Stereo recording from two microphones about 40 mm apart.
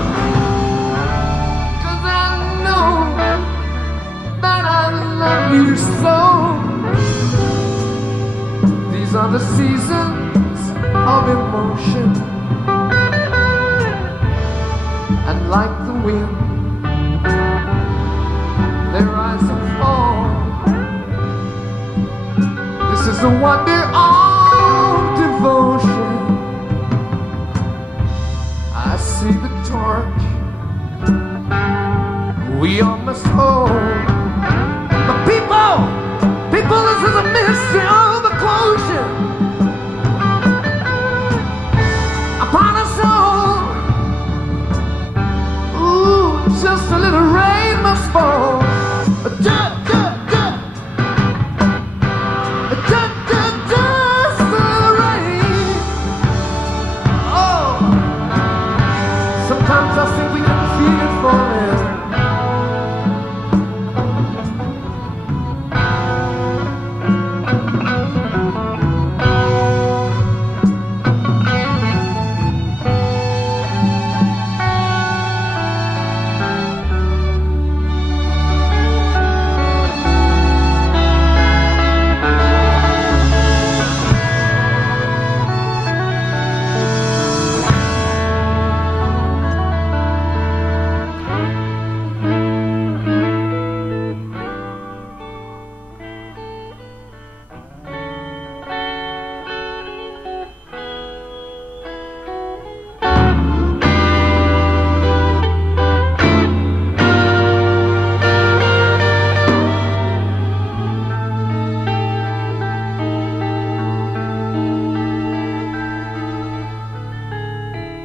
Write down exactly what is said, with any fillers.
'cause I know that I love you so. These are the seasons of emotion, and like the wind they rise and fall. This is the wonder of devotion. I see the torch we all must hold. But people, people, this is a mystery of the closure. Upon us all, ooh, just a little rain must fall. Just, just, just, just, just, just a little rain. Oh, sometimes I think we can feel it falling.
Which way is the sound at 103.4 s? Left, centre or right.
Right.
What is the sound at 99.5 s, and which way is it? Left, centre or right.
Music, right.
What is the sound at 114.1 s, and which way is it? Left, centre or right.
Music, right.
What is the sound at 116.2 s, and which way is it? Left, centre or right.
Music, centre.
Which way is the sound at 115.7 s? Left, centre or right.
Centre.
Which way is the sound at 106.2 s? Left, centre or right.
Right.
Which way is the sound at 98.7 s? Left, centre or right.
Centre.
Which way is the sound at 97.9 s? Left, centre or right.
Centre.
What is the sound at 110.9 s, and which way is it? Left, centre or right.
Music, right.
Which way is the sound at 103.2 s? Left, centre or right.
Right.